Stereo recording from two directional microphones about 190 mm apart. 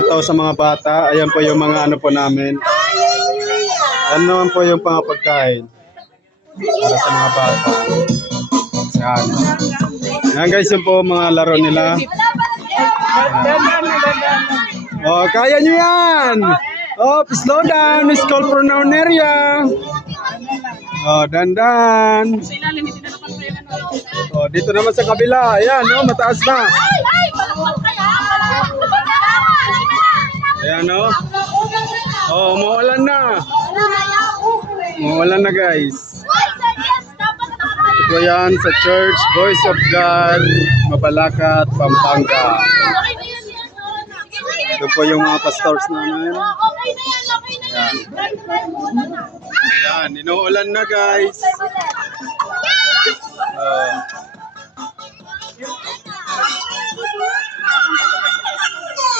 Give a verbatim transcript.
Ito sa mga bata, ayan po yung mga ano po namin. Ano naman po yung pangapagkain para sa mga bata. Yan. Yan guys, yung po mga laro nila. Oh, kaya nyo yan! Oh, slow down, school pronoun area. Oh, dandan. Oh, dito naman sa kabila. Ayan, oh, mataas na. Ayan, oh. Oh, umuulan na. Umuulan na, guys. Ito yan sa Church Voice of God, Mabalacat, Pampanga. Ito po yung mga pastors namin. Ayan. Ayan, inuulan na, guys. Uh,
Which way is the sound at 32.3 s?
50° right (ahead or behind).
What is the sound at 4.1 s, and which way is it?
A man's voice, 15° left (ahead or behind).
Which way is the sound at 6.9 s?
25° left (ahead or behind).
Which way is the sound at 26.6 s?
10° left (ahead or behind).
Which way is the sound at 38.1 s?
Centre (ahead or behind).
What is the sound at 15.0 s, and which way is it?
A man's voice, 20° left (ahead or behind).